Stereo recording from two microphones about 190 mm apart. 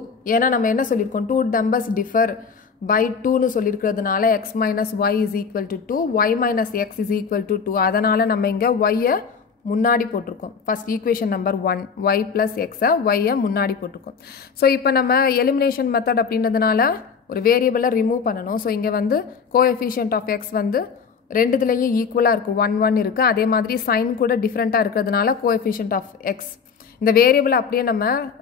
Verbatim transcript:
ஏன்னா நம்ம என்ன சொல்லியிருக்கோம், டூ நம்பர்ஸ் டிஃபர் பை டூன்னு சொல்லியிருக்கிறதுனால X minus Y is equal to two, Y minus X is equal to two. அதனால் நம்ம இங்கே ஒய்யை முன்னாடி போட்டிருக்கோம். First equation number one Y plus எக்ஸை ஒய்யை முன்னாடி போட்டிருக்கோம். ஸோ இப்போ நம்ம எலிமினேஷன் மெத்தட் அப்படின்றதுனால ஒரு வேரியபிளை ரிமூவ் பண்ணணும். ஸோ இங்கே வந்து கோஎஃபிஷியன்ட் ஆஃப் எக்ஸ் வந்து ரெண்டுத்துலேயும் ஈக்குவலாக இருக்குது, ஒன் ஒன் இருக்குது. அதே மாதிரி சைன் கூட டிஃப்ரெண்ட்டாக இருக்கிறதுனால கோஎஃபிஷியன்ட் ஆஃப் எக்ஸ் இந்த வேரியபிள் அப்படியே நம்ம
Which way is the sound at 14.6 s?
55° left (ahead or behind).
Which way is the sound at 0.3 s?
45° left (ahead or behind).